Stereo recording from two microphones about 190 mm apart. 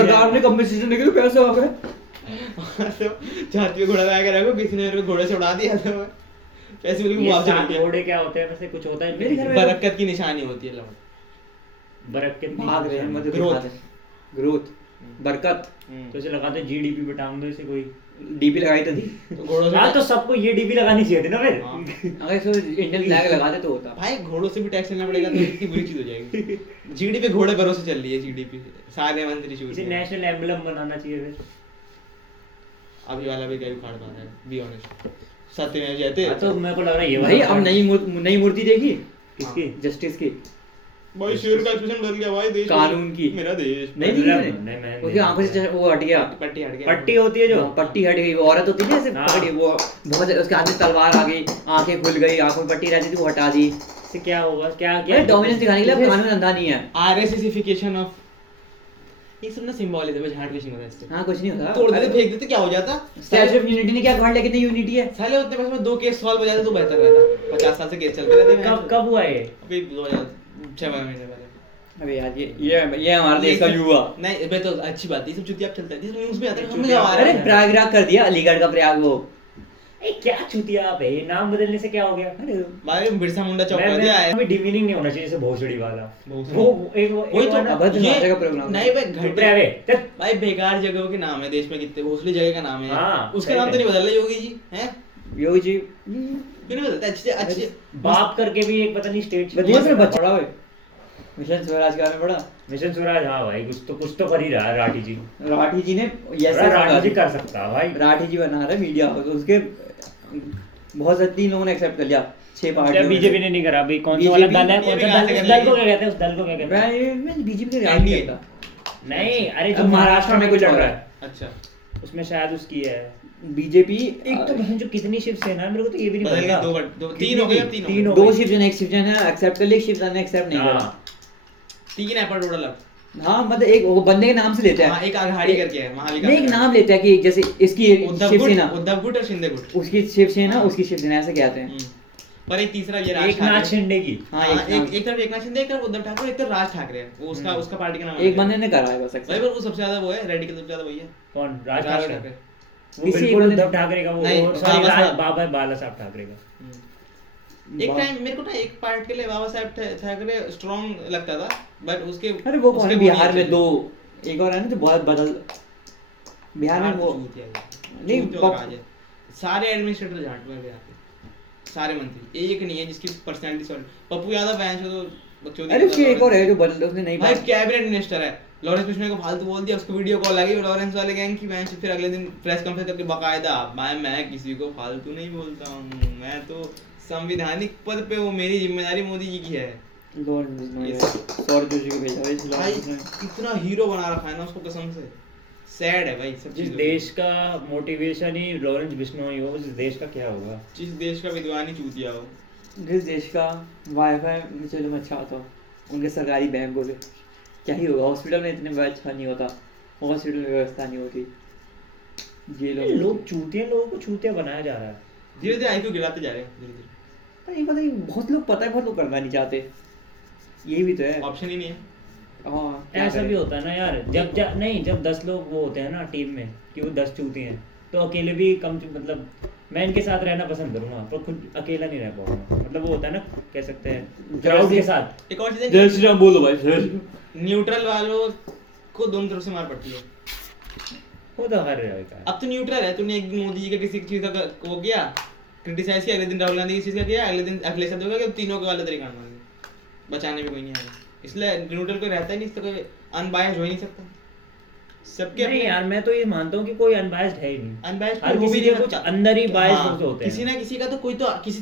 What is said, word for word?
सरकार ने कंपनसेशन देके तो पैसे आ गए छाती पे घोड़ा लगा के रखो किसी ने घोड़े से उड़ा दिया तो पैसे मिल मुआवजा मिल गया घोड़े क्या होते हैं वैसे कुछ होता है बरकत की निशानी होती है बरकत भाग रहे हैं मतलब ग्रोथ ग्रोथ बरकत तो इसे लगाते हैं जीडीपी पे टांग दो इसे कोई डीपी लगाई तो थी तो घोड़ों से हां तो सबको ये डीपी लगानी चाहिए थी ना फिर अगर इसको इंडियन फ्लैग लगा दे तो होता भाई घोड़ों से भी टैक्स लेना पड़ेगा तो इतनी बुरी चीज हो जाएगी जीडीपी घोड़े भरोसे चल रही है जीडीपी सारे मंत्री शूट इसे नेशनल एम्बलम बनाना चाहिए फिर अभी वाला भी क्या उखाड़ पा रहा है बी ऑनेस्ट सत्य में जाते तो मेरे को लग रहा है ये भाई अब नई नई मूर्ति देखी किसकी जस्टिस की भाई शेर का एक्सप्रेशन बदल गया भाई देश कानून की मेरा देश नहीं नहीं नहीं उसकी आंखों से वो हट गया पट्टी हट गई पट्टी होती है जो पट्टी हट गई औरत होती है ऐसे पकड़ी वो बहुत उसके हाथ में तलवार आ गई आंखें खुल गई आंखों में पट्टी रहती थी वो हटा दी इससे क्या होगा क्या क्या डोमिनेंस दिखाने के लिए कानून अंधा नहीं है आरएसएसिफिकेशन ऑफ ये सब ना सिंबॉलिज्म है झाड़ फिशिंग होता है इससे हां कुछ नहीं होता तोड़ देते फेंक देते क्या हो जाता स्टैच्यू ऑफ यूनिटी ने क्या कहा लेकिन नहीं यूनिटी है साले उतने पैसे में दो केस सॉल्व हो जाते तो बेहतर रहता पचास साल से केस चलते रहते कब कब हुआ ये अभी दो हज़ार छह महीने पहले अबे यार ये ये ये हमारा देश का युवा नहीं बे तो अच्छी बात है सब चुतिया चलता है न्यूज़ में आता है हमने अरे प्रयागराज कर दिया अलीगढ़ का प्रयाग वो ए क्या चुतिया आप है नाम बदलने से क्या हो गया अरे भाई बिरसा मुंडा चौक कर दिया है अभी डिमीनिंग नहीं होना चाहिए जैसे भोसड़ी वाला वो एक वो तो अभद्र भाषा का प्रोग्राम नहीं भाई घटिया है भाई बेकार जगहों के नाम है देश में कितने भोसड़ी जगह का नाम है उसका नाम तो नहीं बदल रहा योगी जी हैं योगी जी क्यों नहीं बदलता अच्छे अच्छे बाप करके भी एक पता नहीं स्टेट बदलिए फिर बच्चा है मिशन स्वराज के बारे में पढ़ा मिशन स्वराज हां भाई कुछ तो कुछ तो कर ही रहा है राठी जी राठी जी ने ऐसा राठी जी कर सकता है भाई राठी जी बना रहे मीडिया को तो उसके बहुत से तीन लोगों ने एक्सेप्ट कर लिया छह पार्टियों बीजेपी ने नहीं करा अभी कौन सा वाला दल है कौन सा दल दल को क्या कहते हैं उस दल को क्या कहते हैं मैं बीजेपी का याद नहीं आता नहीं अरे जो महाराष्ट्र में कुछ चल रहा है अच्छा उसमें शायद उसकी है बीजेपी एक तो जो कितनी शिवसेना है मेरे को तो ये भी नहीं पता दो दो तीन हो गए तीन हो दो शिवसेना एक शिवसेना एक्सेप्ट कर ली शिवसेना ने एक्सेप्ट नहीं करा तीन है पर टोटल हां मतलब एक वो बंदे के नाम से लेते हैं हां एक आघाड़ी करके है महाविकास एक नाम लेते हैं कि जैसे इसकी शिवसेना उद्धव गुट और शिंदे गुट उसकी शिवसेना उसकी शिवसेना ऐसे कहते हैं पर एक तीसरा ये राज ठाकरे एकनाथ शिंदे की हां एक एक तरफ एकनाथ शिंदे एक तरफ उद्धव ठाकरे एक तरफ राज ठाकरे वो उसका उसका पार्टी का नाम एक बंदे ने करा है बस भाई पर वो सबसे ज्यादा वो है रेडिकल सबसे ज्यादा वही है कौन राज ठाकरे वो बिल्कुल उद्धव ठाकरे का वो सॉरी बाबा बाला साहब ठाकरे का एक टाइम मेरे को ना एक पार्ट के लिए बाबा साहब ठाकरे स्ट्रांग लगता था बट उसके अरे वो कौन बिहार में दो एक और है ना जो बहुत बदल बिहार में वो नहीं सारे एडमिनिस्ट्रेटर झांट में बिहार के सारे मंत्री एक नहीं है जिसकी personality solve Pappu Yadav bank से तो बच्चों अरे उसके एक और है जो बदल उसने नहीं भाई कैबिनेट मिनिस्टर है लॉरेंस बिश्नोई को फालतू बोल दिया उसको वीडियो कॉल आ गई लॉरेंस वाले गैंग की बैंक से फिर अगले दिन प्रेस कॉन्फ्रेंस करके बकायदा मैं मैं किसी को फालतू नहीं बोलता हूं मैं तो संवैधानिक पद पे वो मेरी जिम्मेदारी मोदी जी की है लॉरेंस बिश्नोई सौर जोशी को भेजा भाई इतना हीरो बना रखा है ना उसको कसम से सैड है भाई सब जिस देश का मोटिवेशन ही लॉरेंस बिश्नोई हो उस देश का क्या होगा जिस देश का विद्वान ही चूतिया हो जिस देश का वाईफाई चलो मैं अच्छा आता हूं उनके सरकारी बैंकों से क्या ही होगा हॉस्पिटल में इतने अच्छा नहीं होता हॉस्पिटल में व्यवस्था नहीं होती ये लोग लोग चूतिया लोगों को चूतिया बनाया जा रहा है धीरे धीरे आईक्यू गिराते जा रहे हैं धीरे धीरे पर ये पता नहीं बहुत लोग पता है बहुत लोग करना नहीं चाहते ये भी तो है ऑप्शन ही नहीं है हां ऐसा भी होता है ना यार जब जब नहीं जब दस लोग वो होते हैं ना टीम में कि वो दस चूतिए हैं तो अकेले भी कम मतलब मैं इनके साथ रहना पसंद करूंगा पर खुद अकेला नहीं रह पाऊंगा मतलब वो होता है ना कह सकते हैं क्राउड के साथ एक और चीज जय श्री राम बोलो भाई सर न्यूट्रल वालों को दोनों तरफ से मार पड़ती है वो तो हर रहा है अब तो न्यूट्रल है तूने एक दिन मोदी जी का किसी चीज का हो गया क्रिटिसाइज किया अगले दिन राहुल गांधी की चीज का किया अगले दिन अखिलेश यादव का तीनों का गलत तरीका मारेंगे बचाने भी कोई नहीं आएगा इसलिए न्यूट्रल कोई रहता ही नहीं इसका कोई अनबायस्ड हो ही नहीं सकता सबके नहीं यार मैं तो ये मानता हूं कि कोई अनबायस्ड है ही नहीं अनबायस्ड हर किसी के कुछ अंदर ही बायस होते हैं किसी ना किसी का तो कोई तो किसी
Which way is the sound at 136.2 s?
55° left (ahead or behind).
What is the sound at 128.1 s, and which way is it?
Speech, 55° left (ahead or behind).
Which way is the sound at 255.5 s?
55° right (ahead or behind).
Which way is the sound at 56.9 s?
30° right (ahead or behind).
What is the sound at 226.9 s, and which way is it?
Speech, 55° right (ahead or behind).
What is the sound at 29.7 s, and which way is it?
A man's voice, 50° right (ahead or behind).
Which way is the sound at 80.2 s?
50° right (ahead or behind).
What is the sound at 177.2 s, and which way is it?
Speech, 35° right (ahead or behind).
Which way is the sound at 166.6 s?
55° left (ahead or behind).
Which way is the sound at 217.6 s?
55° left (ahead or behind).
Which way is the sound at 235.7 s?
55° left (ahead or behind).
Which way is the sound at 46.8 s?
50° right (ahead or behind).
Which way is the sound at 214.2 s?
60° right (ahead or behind).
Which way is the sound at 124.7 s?
55° right (ahead or behind).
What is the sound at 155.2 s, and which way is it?
A man's voice, 55° right (ahead or behind).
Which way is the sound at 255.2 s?
35° right (ahead or behind).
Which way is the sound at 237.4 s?
35° right (ahead or behind).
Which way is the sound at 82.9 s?
35° right (ahead or behind).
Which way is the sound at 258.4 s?
55° right (ahead or behind).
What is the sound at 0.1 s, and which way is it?
A man's voice, 55° left (ahead or behind).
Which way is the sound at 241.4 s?
55° right (ahead or behind).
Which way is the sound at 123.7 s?
55° left (ahead or behind).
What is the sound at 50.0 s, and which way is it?
Speech, 55° left (ahead or behind).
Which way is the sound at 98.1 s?
55° right (ahead or behind).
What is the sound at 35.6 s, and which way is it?
A man's voice, 35° right (ahead or behind).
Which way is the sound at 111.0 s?
55° left (ahead or behind).